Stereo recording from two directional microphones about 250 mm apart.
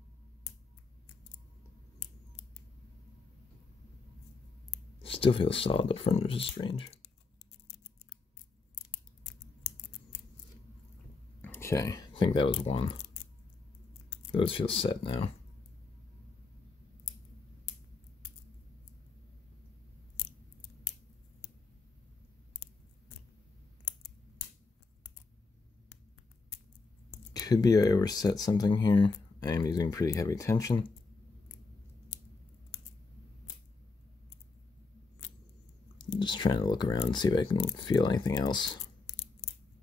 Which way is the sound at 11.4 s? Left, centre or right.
Centre.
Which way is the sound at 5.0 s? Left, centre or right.
Left.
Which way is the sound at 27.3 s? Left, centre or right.
Centre.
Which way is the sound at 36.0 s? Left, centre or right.
Centre.